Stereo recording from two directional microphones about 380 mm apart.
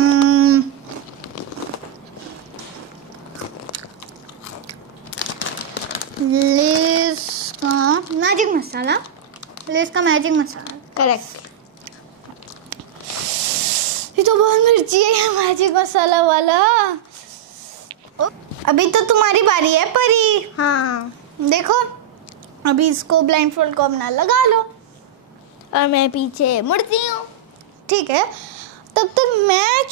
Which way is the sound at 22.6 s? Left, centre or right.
Right.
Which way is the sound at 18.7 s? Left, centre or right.
Right.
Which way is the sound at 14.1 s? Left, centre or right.
Right.